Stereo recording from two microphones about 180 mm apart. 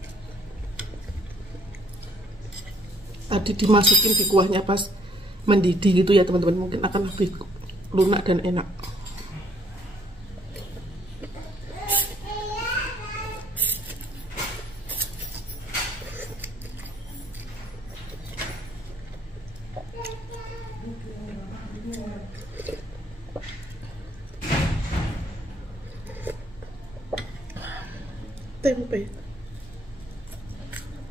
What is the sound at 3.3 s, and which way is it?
A woman's voice, 30° right (ahead or behind).